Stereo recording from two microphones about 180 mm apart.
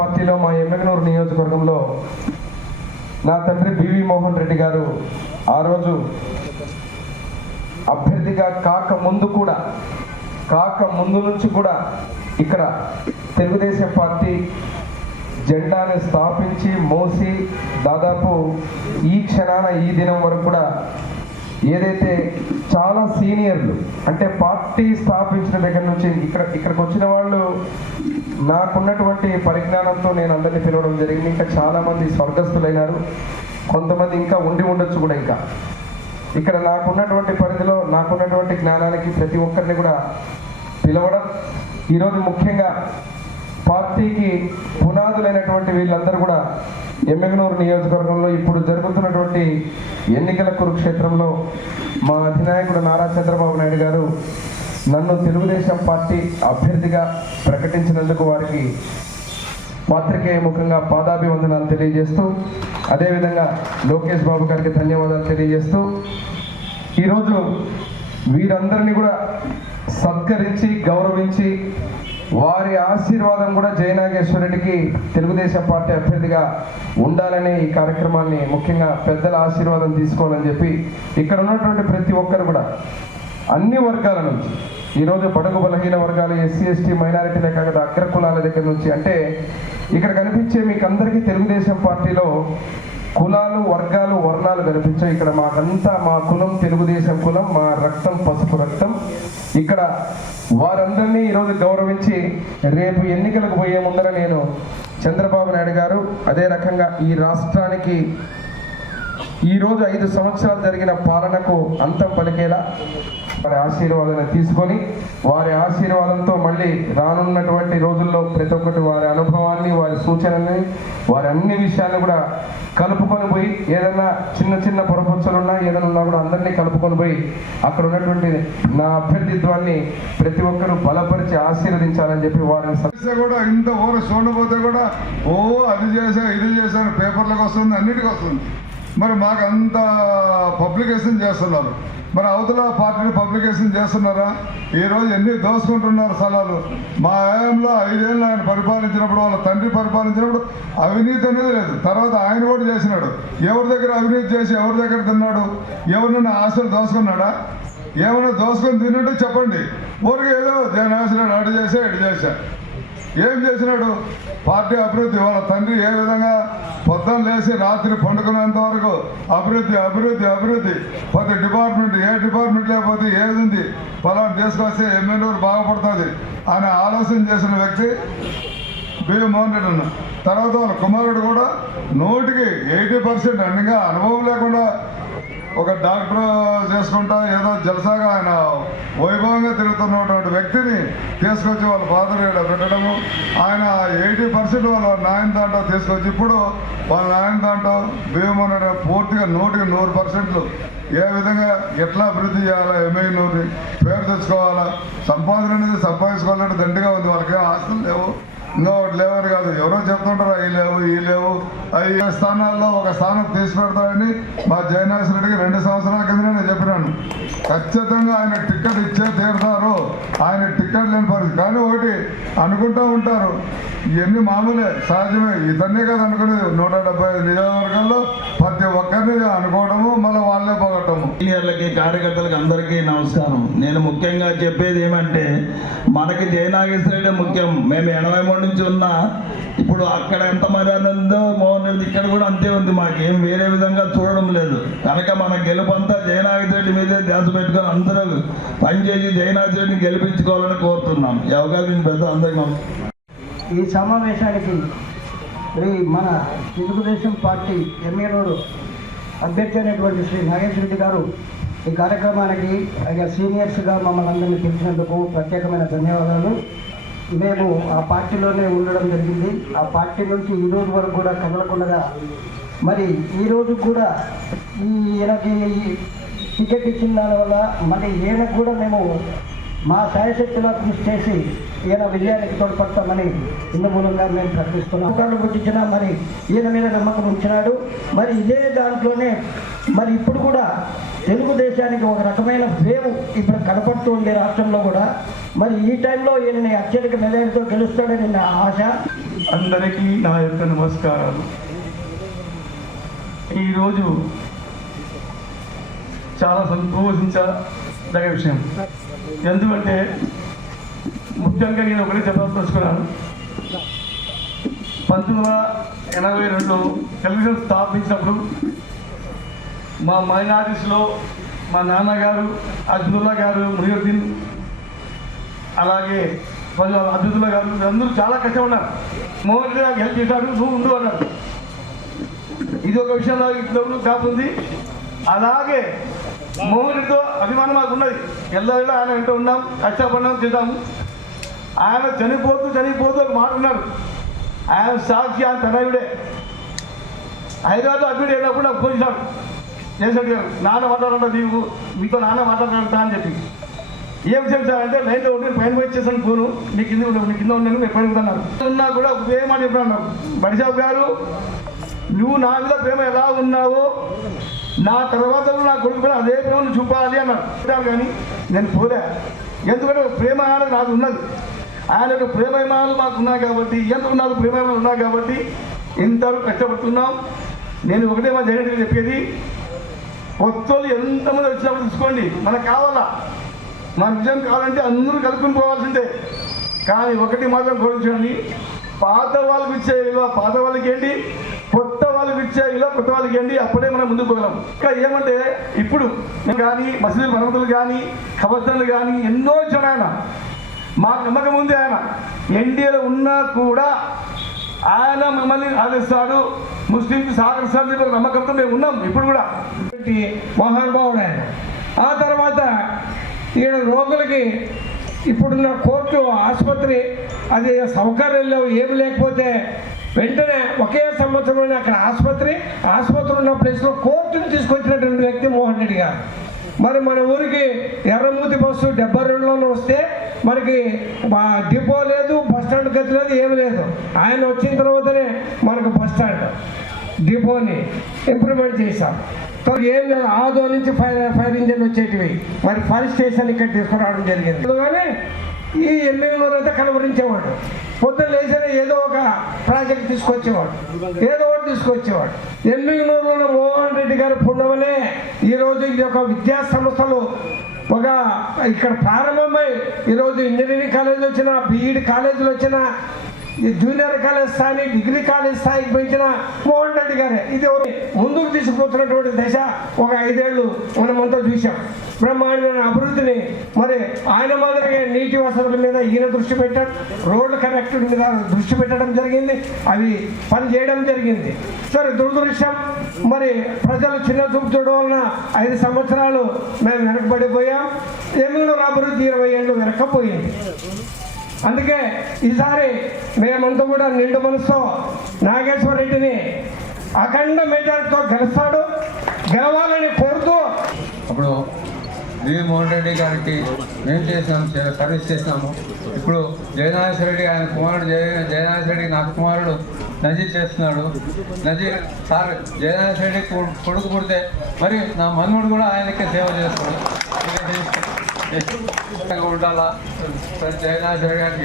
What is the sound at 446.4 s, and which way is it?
A man's voice, 50° left (ahead or behind).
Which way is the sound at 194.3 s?
55° left (ahead or behind).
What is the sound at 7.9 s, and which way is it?
A man's voice, 45° left (ahead or behind).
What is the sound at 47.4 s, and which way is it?
A man's voice, 45° left (ahead or behind).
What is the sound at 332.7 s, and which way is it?
A man's voice, 55° left (ahead or behind).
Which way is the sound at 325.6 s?
55° left (ahead or behind).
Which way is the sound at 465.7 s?
45° left (ahead or behind).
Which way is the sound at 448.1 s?
30° left (ahead or behind).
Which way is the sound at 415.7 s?
50° left (ahead or behind).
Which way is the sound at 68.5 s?
50° left (ahead or behind).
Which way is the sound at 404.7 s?
45° left (ahead or behind).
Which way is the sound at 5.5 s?
35° left (ahead or behind).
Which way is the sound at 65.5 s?
50° left (ahead or behind).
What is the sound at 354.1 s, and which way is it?
A man's voice, 45° left (ahead or behind).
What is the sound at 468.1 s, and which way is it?
A man's voice, 30° left (ahead or behind).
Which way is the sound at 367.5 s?
45° left (ahead or behind).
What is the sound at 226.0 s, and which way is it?
A man's voice, 50° left (ahead or behind).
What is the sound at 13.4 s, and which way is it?
A man's voice, 55° left (ahead or behind).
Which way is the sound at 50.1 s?
50° left (ahead or behind).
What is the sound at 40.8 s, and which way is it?
A man's voice, 45° left (ahead or behind).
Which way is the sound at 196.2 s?
30° left (ahead or behind).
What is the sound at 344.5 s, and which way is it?
A man's voice, 45° left (ahead or behind).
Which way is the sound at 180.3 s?
55° left (ahead or behind).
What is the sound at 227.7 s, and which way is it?
A man's voice, 55° left (ahead or behind).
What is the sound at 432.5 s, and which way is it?
A man's voice, 40° left (ahead or behind).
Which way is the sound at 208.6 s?
25° left (ahead or behind).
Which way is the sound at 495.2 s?
35° left (ahead or behind).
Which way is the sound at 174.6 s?
30° left (ahead or behind).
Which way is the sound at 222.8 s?
55° left (ahead or behind).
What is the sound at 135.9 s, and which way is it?
A man's voice, 55° left (ahead or behind).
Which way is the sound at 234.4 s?
30° left (ahead or behind).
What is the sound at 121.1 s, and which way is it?
A man's voice, 40° left (ahead or behind).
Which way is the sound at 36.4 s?
45° left (ahead or behind).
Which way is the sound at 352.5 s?
45° left (ahead or behind).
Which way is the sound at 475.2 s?
50° left (ahead or behind).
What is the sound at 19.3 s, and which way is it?
A man's voice, 50° left (ahead or behind).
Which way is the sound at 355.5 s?
45° left (ahead or behind).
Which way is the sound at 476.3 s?
40° left (ahead or behind).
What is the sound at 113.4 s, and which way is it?
A man's voice, 45° left (ahead or behind).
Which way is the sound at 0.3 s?
55° left (ahead or behind).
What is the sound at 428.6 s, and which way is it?
A man's voice, 45° left (ahead or behind).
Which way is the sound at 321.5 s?
45° left (ahead or behind).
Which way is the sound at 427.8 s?
50° left (ahead or behind).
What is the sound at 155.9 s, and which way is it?
A man's voice, 50° left (ahead or behind).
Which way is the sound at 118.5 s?
45° left (ahead or behind).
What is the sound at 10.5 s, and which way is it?
A man's voice, 50° left (ahead or behind).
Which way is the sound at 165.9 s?
30° left (ahead or behind).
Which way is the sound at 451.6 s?
40° left (ahead or behind).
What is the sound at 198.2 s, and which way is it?
A man's voice, 30° left (ahead or behind).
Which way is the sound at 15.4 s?
50° left (ahead or behind).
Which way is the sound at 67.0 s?
55° left (ahead or behind).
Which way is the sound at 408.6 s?
50° left (ahead or behind).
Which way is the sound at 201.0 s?
55° left (ahead or behind).